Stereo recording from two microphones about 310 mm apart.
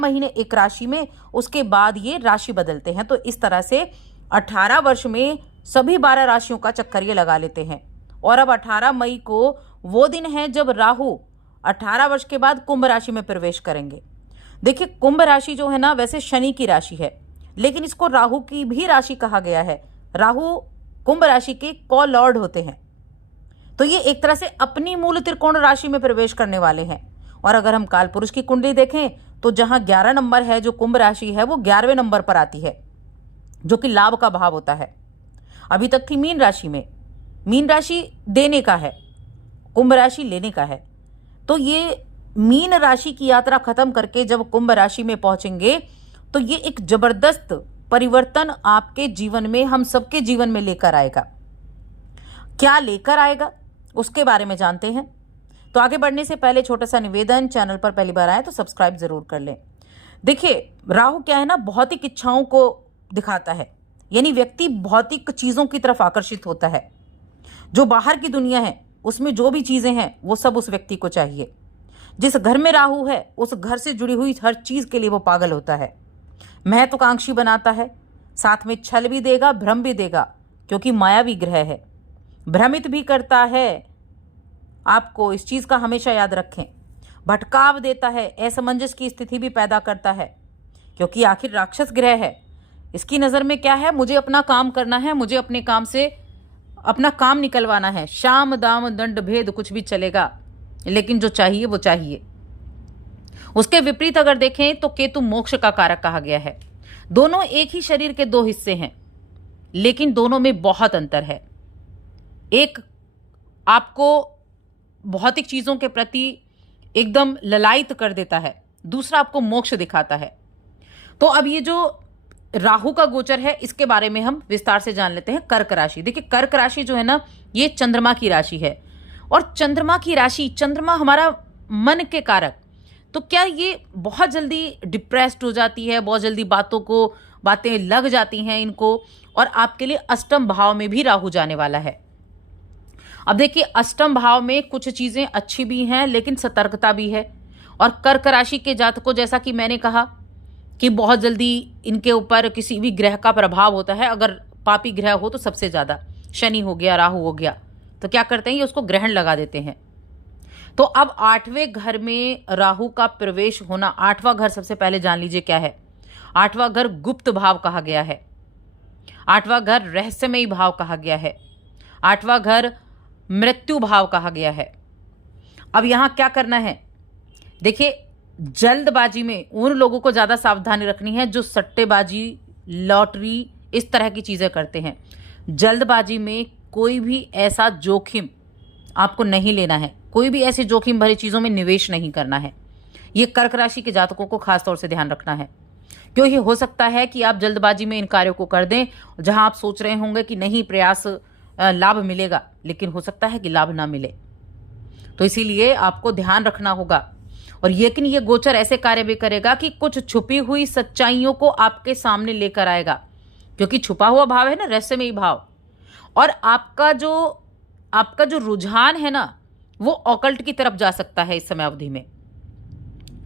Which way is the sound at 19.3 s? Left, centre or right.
Right.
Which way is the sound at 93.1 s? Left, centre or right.
Centre.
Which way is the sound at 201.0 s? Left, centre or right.
Centre.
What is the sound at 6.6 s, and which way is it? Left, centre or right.
A woman's voice, right.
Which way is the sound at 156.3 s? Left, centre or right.
Centre.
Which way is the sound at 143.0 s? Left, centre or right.
Centre.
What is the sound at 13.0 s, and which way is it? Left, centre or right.
A woman's voice, centre.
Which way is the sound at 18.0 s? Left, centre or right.
Centre.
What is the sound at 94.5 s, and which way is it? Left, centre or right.
A woman's voice, centre.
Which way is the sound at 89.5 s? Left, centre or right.
Right.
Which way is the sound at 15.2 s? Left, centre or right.
Centre.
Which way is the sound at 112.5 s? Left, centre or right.
Centre.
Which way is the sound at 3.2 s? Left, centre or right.
Centre.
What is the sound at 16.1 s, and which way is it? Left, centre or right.
A woman's voice, centre.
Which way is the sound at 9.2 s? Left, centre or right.
Centre.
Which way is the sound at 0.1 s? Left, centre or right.
Centre.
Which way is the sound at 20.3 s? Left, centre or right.
Centre.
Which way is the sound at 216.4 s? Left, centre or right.
Centre.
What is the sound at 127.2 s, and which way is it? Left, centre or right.
A woman's voice, centre.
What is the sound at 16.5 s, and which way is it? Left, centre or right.
A woman's voice, centre.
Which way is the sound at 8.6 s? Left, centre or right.
Centre.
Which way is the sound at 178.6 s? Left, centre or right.
Centre.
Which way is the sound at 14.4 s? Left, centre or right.
Centre.